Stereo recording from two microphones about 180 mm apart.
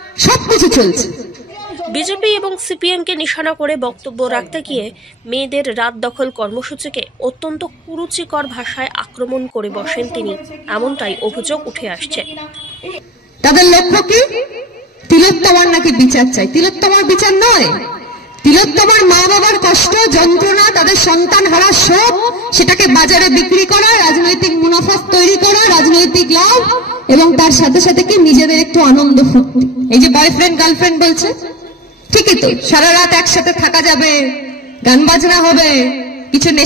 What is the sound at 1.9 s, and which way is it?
A woman's voice, centre (ahead or behind).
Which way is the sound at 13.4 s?
60° left (ahead or behind).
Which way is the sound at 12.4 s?
35° left (ahead or behind).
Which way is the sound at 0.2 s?
60° left (ahead or behind).